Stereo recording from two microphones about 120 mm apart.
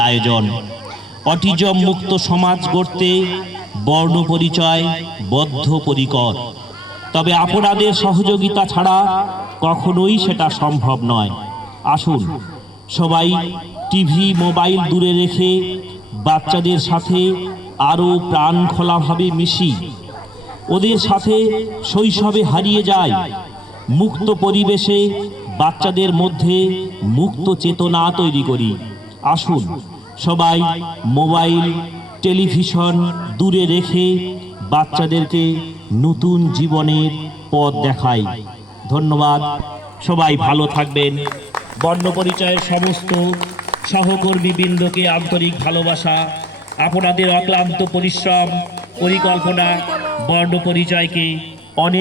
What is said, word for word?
আয়োজন অটিজম মুক্ত সমাজ গড়তে বর্ণ পরিচয় বদ্ধপরিকর, তবে আপনাদের সহযোগিতা ছাড়া কখনোই সেটা সম্ভব নয়। আসুন সবাই টিভি মোবাইল দূরে রেখে বাচ্চাদের সাথে আরও প্রাণ খোলাভাবে মিশি, ওদের সাথে শৈশবে হারিয়ে যায়, মুক্ত পরিবেশে বাচ্চাদের মধ্যে মুক্ত চেতনা তৈরি করি। আসুন সবাই মোবাইল টেলিভিশন দূরে রেখে বাচ্চাদেরকে নতুন জীবনের পথ দেখাই। ধন্যবাদ, সবাই ভালো থাকবেন। বর্ণপরিচয়ের সমস্ত সহকর্মীবৃন্দকে আন্তরিক ভালোবাসা। আপনাদের অক্লান্ত পরিশ্রম পরিকল্পনা বর্ণপরিচয়কে অনেক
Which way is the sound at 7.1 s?
60° right (ahead or behind).